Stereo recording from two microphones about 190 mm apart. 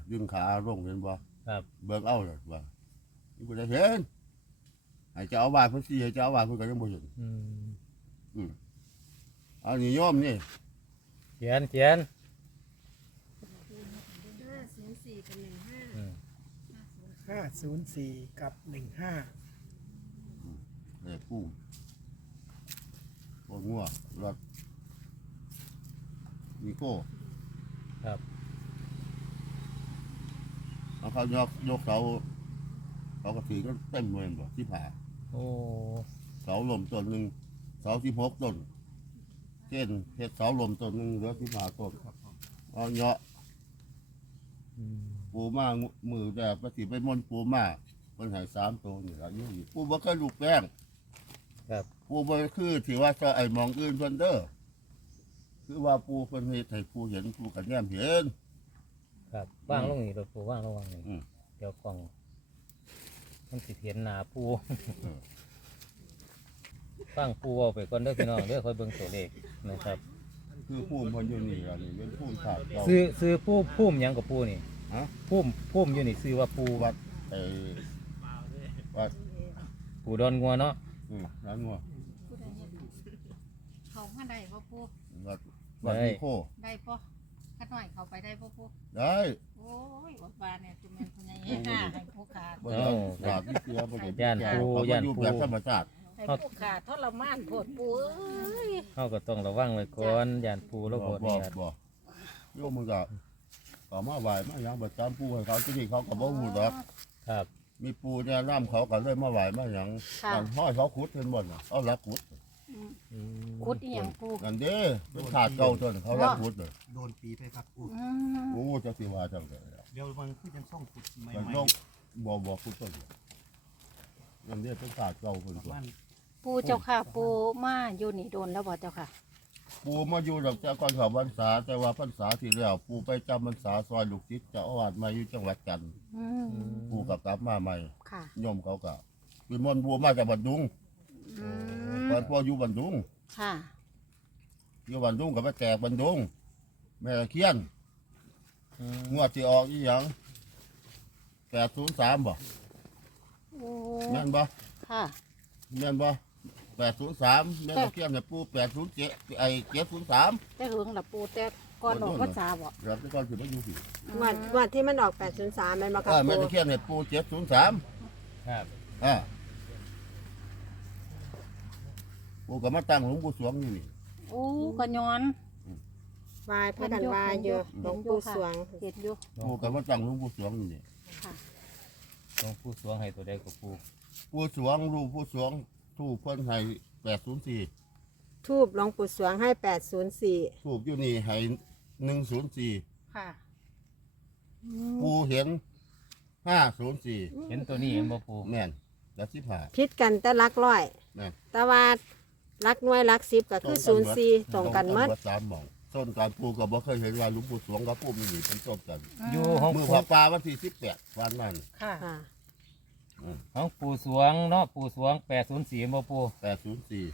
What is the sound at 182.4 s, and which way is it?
Speech, 50° left (ahead or behind).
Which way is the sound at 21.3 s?
45° left (ahead or behind).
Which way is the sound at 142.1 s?
55° left (ahead or behind).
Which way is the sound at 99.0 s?
45° left (ahead or behind).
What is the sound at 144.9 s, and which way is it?
Speech, 55° left (ahead or behind).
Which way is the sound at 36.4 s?
55° left (ahead or behind).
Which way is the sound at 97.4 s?
60° right (ahead or behind).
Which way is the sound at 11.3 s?
55° left (ahead or behind).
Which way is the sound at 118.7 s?
50° left (ahead or behind).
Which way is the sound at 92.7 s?
50° left (ahead or behind).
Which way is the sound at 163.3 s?
40° left (ahead or behind).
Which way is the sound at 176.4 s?
30° right (ahead or behind).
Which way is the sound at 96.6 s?
35° right (ahead or behind).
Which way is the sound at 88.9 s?
55° left (ahead or behind).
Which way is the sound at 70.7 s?
45° left (ahead or behind).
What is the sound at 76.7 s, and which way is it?
Speech, 55° left (ahead or behind).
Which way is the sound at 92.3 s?
35° right (ahead or behind).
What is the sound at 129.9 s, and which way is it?
Speech, 55° left (ahead or behind).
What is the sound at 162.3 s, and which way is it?
Speech, 30° left (ahead or behind).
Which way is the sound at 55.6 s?
50° left (ahead or behind).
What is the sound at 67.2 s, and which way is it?
Speech, 50° left (ahead or behind).